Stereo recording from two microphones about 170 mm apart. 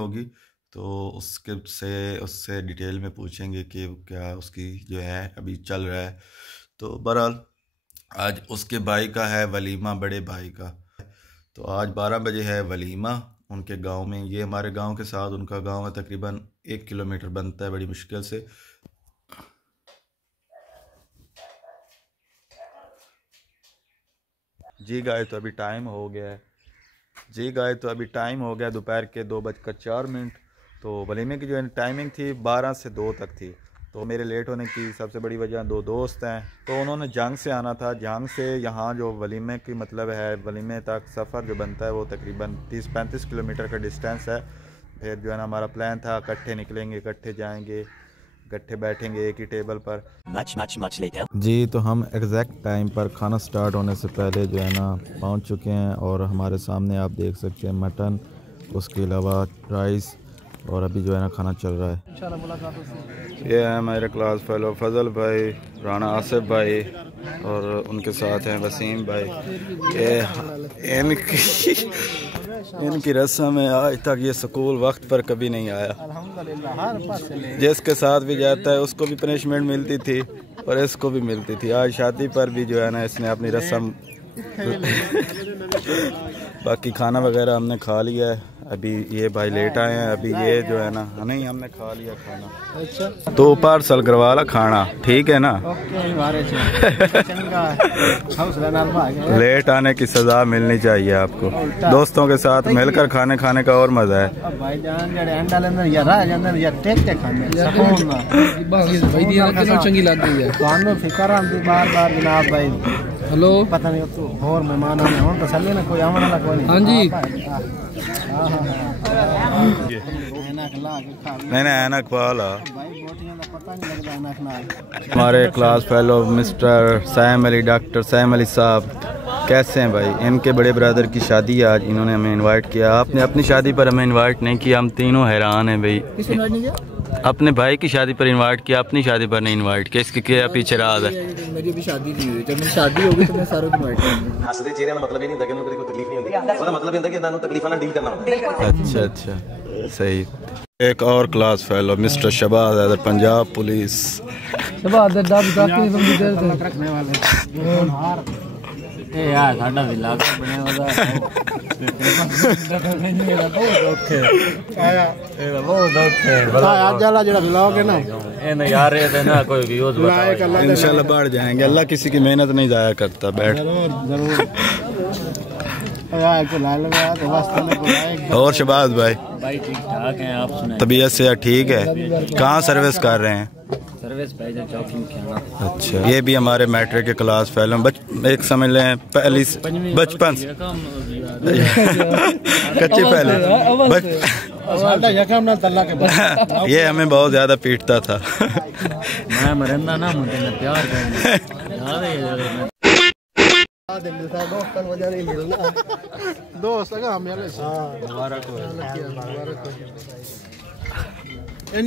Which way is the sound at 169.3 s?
5° left (ahead or behind).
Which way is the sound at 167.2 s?
35° right (ahead or behind).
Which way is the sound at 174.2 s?
15° right (ahead or behind).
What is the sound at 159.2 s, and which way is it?
Speech, 30° right (ahead or behind).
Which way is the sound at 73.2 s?
25° left (ahead or behind).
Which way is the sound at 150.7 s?
Centre (ahead or behind).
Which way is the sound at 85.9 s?
20° left (ahead or behind).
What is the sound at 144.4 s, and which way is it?
Speech, centre (ahead or behind).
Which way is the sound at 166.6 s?
30° right (ahead or behind).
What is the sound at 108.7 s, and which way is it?
Speech, 65° left (ahead or behind).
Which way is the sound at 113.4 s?
80° left.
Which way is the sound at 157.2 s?
20° right (ahead or behind).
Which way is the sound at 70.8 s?
15° right (ahead or behind).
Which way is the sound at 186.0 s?
Centre (ahead or behind).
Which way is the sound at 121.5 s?
15° right (ahead or behind).